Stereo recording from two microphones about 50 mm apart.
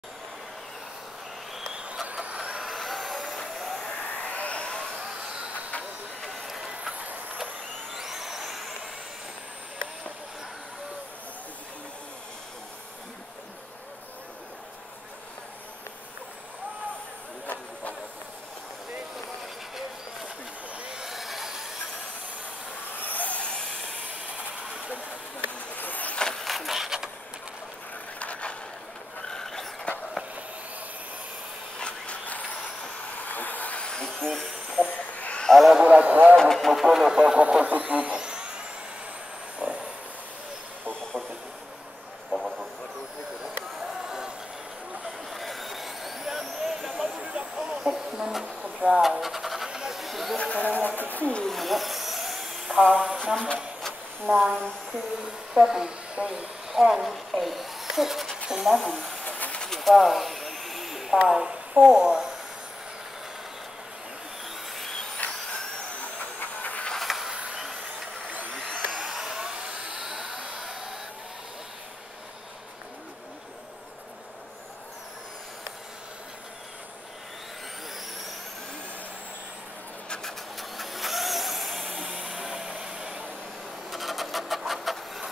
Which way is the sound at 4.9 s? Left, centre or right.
Centre.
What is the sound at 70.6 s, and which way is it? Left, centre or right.
Hair dryer, centre.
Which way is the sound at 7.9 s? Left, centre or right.
Centre.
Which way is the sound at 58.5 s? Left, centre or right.
Centre.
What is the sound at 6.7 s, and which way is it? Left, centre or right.
Train, centre.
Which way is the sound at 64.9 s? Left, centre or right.
Centre.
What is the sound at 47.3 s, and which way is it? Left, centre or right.
Vehicle, centre.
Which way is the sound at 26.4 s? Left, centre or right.
Centre.